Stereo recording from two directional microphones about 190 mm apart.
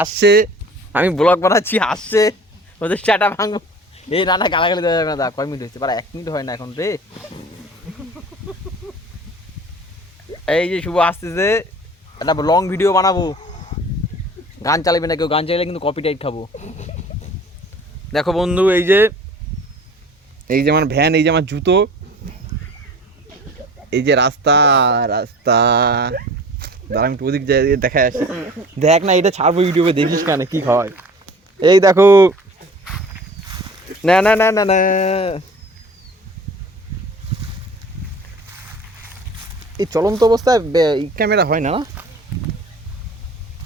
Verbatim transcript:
আসছে, আমি ব্লগ বানাচ্ছি, আসছে, ওদের চাটা ভাঙবো। এই না না গালাগালি দেওয়া যাবে না। দা কয় মিনিট হয়েছে? পারা এক মিনিট হয় না এখন রে। এই যে শুভ আসতেছে, একটা লং ভিডিও বানাবো। গান চালাবে না কেউ, গান চাইলে কিন্তু কপিরাইট খাবো। দেখো বন্ধু, এই যে এই যে আমার ভ্যান, এই যে আমার জুতো, এই যে রাস্তা রাস্তা দাঁড়া আমি ওদিক যাই দেখায় আসি। দেখ না, এটা ছাড়বো ইউটিউবে, দেখিস কেন কি হয়। এই দেখো, না না না না না এই চলন্ত অবস্থায় ক্যামেরা হয় না না।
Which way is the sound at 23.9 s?
65° right (ahead or behind).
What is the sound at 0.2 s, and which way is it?
Speech, 60° right (ahead or behind).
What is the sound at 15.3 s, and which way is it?
Speech, 30° left (ahead or behind).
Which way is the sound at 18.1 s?
Centre (ahead or behind).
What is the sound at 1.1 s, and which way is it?
Speech, 5° left (ahead or behind).